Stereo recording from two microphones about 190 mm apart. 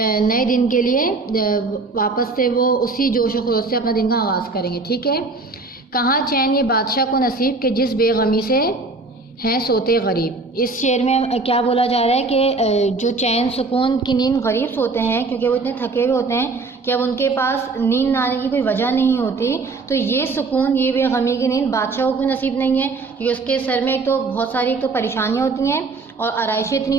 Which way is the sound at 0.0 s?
50° left (ahead or behind).